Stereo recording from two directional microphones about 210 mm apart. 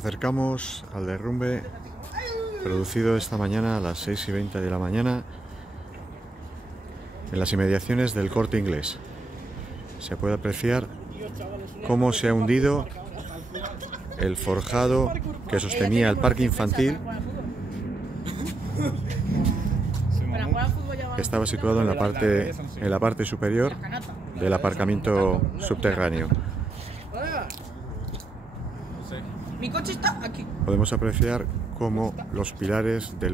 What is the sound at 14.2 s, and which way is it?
Speech, centre (ahead or behind).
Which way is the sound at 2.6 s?
Centre (ahead or behind).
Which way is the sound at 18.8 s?
50° right (ahead or behind).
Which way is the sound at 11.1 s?
40° right (ahead or behind).